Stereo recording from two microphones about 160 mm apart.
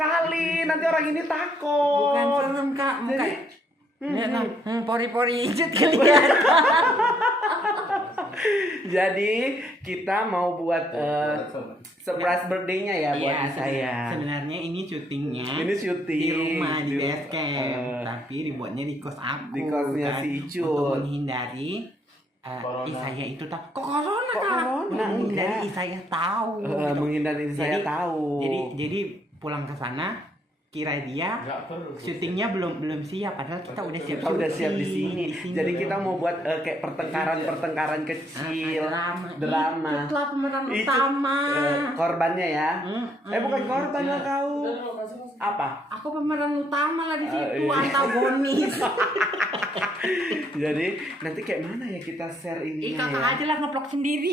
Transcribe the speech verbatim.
kali nanti orang ini takut. Bukan serem Kak, muka. Ya, nah, hmm, pori-pori hijau kelihatan. Jadi kita mau buat uh, surprise birthday-nya ya buat ya, saya. Sebenarnya ini syutingnya. Ini syuting di rumah di, di base camp, uh, tapi dibuatnya di kos aku. Di kosnya kan, si Icut. Untuk menghindari uh, Isaya itu tak kok corona Kak. Menghindari Isaya tahu. Uh, gitu. Menghindari Isaya jadi, tahu. Jadi jadi pulang ke sana kira dia syutingnya belum belum siap padahal kita udah siap kita udah siap di sini. Di sini jadi kita mau buat uh, kayak pertengkaran-pertengkaran kecil, ah, drama, drama. Itulah pemeran utama. Uh, korbannya ya. Mm, mm, eh bukan korban lah kau. Apa? Aku pemeran utama lah di situ, uh, iya. Antagonis. Jadi nanti kayak mana ya kita share ini? Ih, kakak ya? Aja lah ngeplok sendiri.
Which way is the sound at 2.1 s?
20° right (ahead or behind).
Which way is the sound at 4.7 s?
20° right (ahead or behind).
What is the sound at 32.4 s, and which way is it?
A woman's voice, 25° right (ahead or behind).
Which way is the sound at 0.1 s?
Centre (ahead or behind).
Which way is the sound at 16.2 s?
15° right (ahead or behind).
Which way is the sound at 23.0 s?
25° right (ahead or behind).